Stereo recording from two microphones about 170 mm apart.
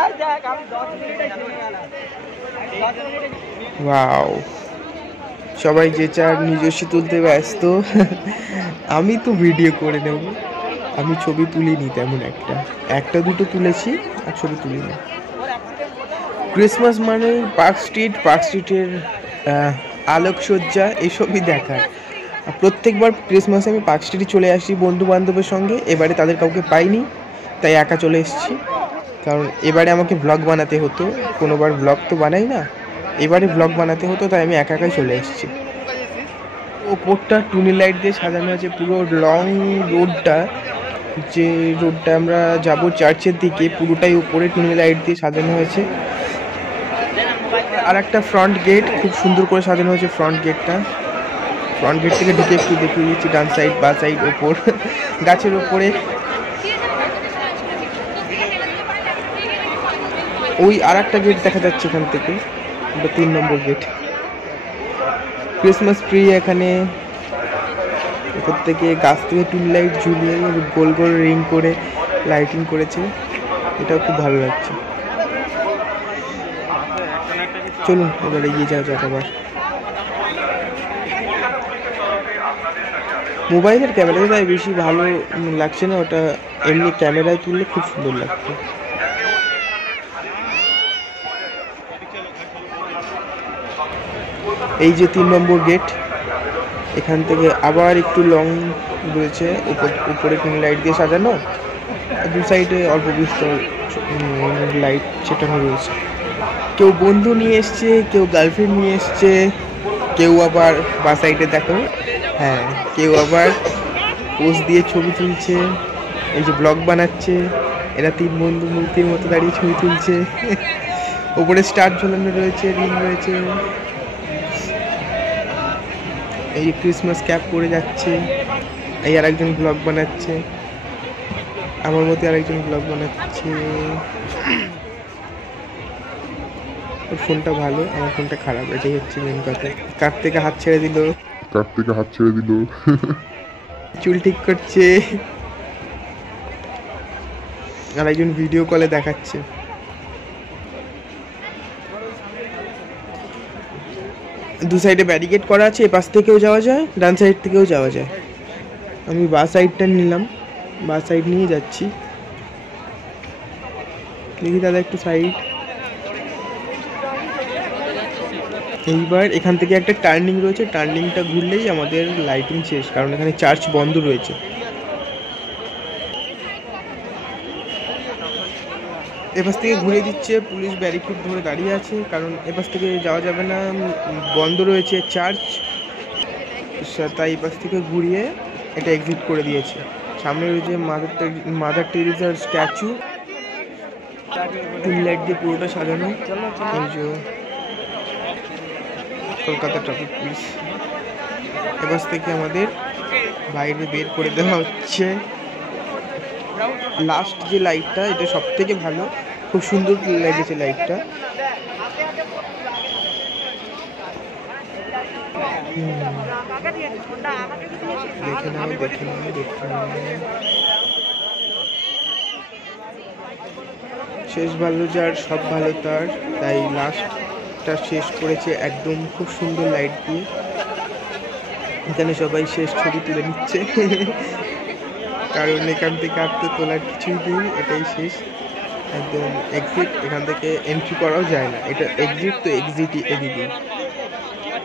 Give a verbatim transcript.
Wow, সবাই যে যার নিজস্ব তুলতে ব্যস্ত। আমি তো ভিডিও করে নেব, আমি ছবি তুলিনি তেমন একটা, একটা দুটো তুলেছি আর ছবি তুলিনি। ক্রিসমাস মানে পার্ক স্ট্রিট, পার্ক স্ট্রিটের আলোকসজ্জা এসবই দেখার। প্রত্যেকবার ক্রিসমাসে আমি পার্ক স্ট্রিটে চলে আসি বন্ধু বান্ধবের সঙ্গে। এবারে তাদের কাউকে পাইনি, তাই একা চলে এসেছি। কারণ এবারে আমাকে ব্লগ বানাতে হতো, কোনোবার ব্লগ তো বানাই না, এবারে ব্লগ বানাতে হতো, তাই আমি একা একাই চলে এসেছি। ওপরটা টুনি লাইট দিয়ে সাজানো আছে, পুরো লং রোডটা, যে রোডটা আমরা যাব চার্চের দিকে, পুরোটাই উপরে টুনি লাইট দিয়ে সাজানো হয়েছে। আর একটা ফ্রন্ট গেট, খুব সুন্দর করে সাজানো হয়েছে ফ্রন্ট গেটটা। ফ্রন্ট গেট থেকে ঢুকে একটু দেখিয়ে দিচ্ছি, ডান সাইড বা সাইড ওপর গাছের ওপরে ওই আর একটা গেট দেখা যাচ্ছে এখান থেকে, ওটা তিন নম্বর গেট। ক্রিসমাস ট্রি এখানে ওপর থেকে গাছ থেকে টুনি লাইট ঝুলিয়ে গোল গোল রিং করে লাইটিং করেছে, এটাও খুব ভালো লাগছে। চলুন এবার এগিয়ে যাওয়া যাক। আবার মোবাইলের ক্যামেরাতে তাই বেশি ভালো লাগছে না, ওটা এমনি ক্যামেরায় তুললে খুব সুন্দর লাগছে। এই যে তিন নম্বর গেট, এখান থেকে আবার একটু লং রয়েছে, উপরে টুনি লাইট দিয়ে সাজানো, দু সাইডে অল্প বিস্তর লাইট ছেটানো রয়েছে। কেউ বন্ধু নিয়ে এসছে, কেউ গার্লফ্রেন্ড নিয়ে এসছে, কেউ আবার বা সাইডে দেখো, হ্যাঁ কেউ আবার পোজ দিয়ে ছবি তুলছে, এই যে ব্লগ বানাচ্ছে। এরা তিন বন্ধু মূর্তির মতো দাঁড়িয়ে ছবি তুলছে। ওপরে স্টার ঝোলানো রয়েছে, রিং রয়েছে। এই যে ক্রিসমাস ক্যাপ পরে যাচ্ছে, এই আর একজন ব্লগ বানাচ্ছে, আমার মতে আরেকজন ব্লগ বানাচ্ছে। ওর ফোনটা ভালো, আমার ফোনটা খারাপ, এটাই হচ্ছে মেন কথা। কার থেকে হাত ছেড়ে দিল, কার থেকে হাত ছেড়ে দিল চুল ঠিক করছে, আর একজন ভিডিও কলে দেখাচ্ছে। দু সাইডে ব্যারিকেড করা আছে, এপাশ থেকেও যাওয়া যায়, ডান সাইড থেকেও যাওয়া যায়। আমি বা সাইডটা নিলাম, বা সাইড নিয়ে যাচ্ছি। দেখি দাদা একটু সাইড। এইবার এখান থেকে একটা টার্নিং রয়েছে, টার্নিংটা ঘুরলেই আমাদের লাইটিং শেষ, কারণ এখানে চার্চ বন্ধ রয়েছে। এপাশ থেকে ঘুরে দিচ্ছে, পুলিশ ব্যারিকেড ধরে দাঁড়িয়ে আছে, কারণ এপাশ থেকে যাওয়া যাবে না, বন্ধ রয়েছে চার্চ, তাই এপাশ থেকে ঘুরিয়ে এটা এক্সিট করে দিয়েছে। সামনে রয়েছে মাদার মাদার টেরিজার স্ট্যাচু, টুনি লাইট দিয়ে পুরোটা সাজানো। এই যে কলকাতা ট্রাফিক পুলিশ, এপাশ থেকে আমাদের বাইরে বের করে দেওয়া হচ্ছে। লাস্ট যে লাইটটা, এটা সব থেকে ভালো, খুব সুন্দর লেগেছে লাইটটা। দেখে নাও দেখে নাও দেখে নাও শেষ ভালো যার সব ভালো তার, তাই লাস্টটা শেষ করেছে একদম খুব সুন্দর লাইট দিয়ে। এখানে সবাই শেষ ছবি তুলে নিচ্ছে, কারণ এখান থেকে আর তো তোলার কিছুই নেই, এটাই শেষ একদম এক্সিট। এখান থেকে এন্ট্রি করাও যায় না, এটা এক্সিট তো এক্সিটই এদিকে।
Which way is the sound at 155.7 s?
Centre (ahead or behind).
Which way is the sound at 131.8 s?
Centre (ahead or behind).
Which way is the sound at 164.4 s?
Centre (ahead or behind).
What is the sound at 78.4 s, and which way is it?
A man's voice, centre (ahead or behind).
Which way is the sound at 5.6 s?
Centre (ahead or behind).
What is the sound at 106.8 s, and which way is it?
A man's voice, centre (ahead or behind).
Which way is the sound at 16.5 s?
Centre (ahead or behind).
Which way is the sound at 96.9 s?
Centre (ahead or behind).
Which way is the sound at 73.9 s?
Centre (ahead or behind).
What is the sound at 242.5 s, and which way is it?
A man's voice, centre (ahead or behind).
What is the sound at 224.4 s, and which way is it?
A man's voice, centre (ahead or behind).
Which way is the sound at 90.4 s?
90° left.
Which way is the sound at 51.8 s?
Centre (ahead or behind).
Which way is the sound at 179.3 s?
Centre (ahead or behind).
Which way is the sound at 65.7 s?
Centre (ahead or behind).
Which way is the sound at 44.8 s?
Centre (ahead or behind).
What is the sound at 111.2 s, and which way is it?
Speech, centre (ahead or behind).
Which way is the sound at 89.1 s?
40° left (ahead or behind).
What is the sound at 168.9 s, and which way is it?
Speech, centre (ahead or behind).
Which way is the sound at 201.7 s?
Centre (ahead or behind).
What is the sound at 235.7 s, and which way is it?
A man's voice, centre (ahead or behind).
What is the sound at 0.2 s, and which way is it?
Speech, 5° left (ahead or behind).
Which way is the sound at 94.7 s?
Centre (ahead or behind).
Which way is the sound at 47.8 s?
Centre (ahead or behind).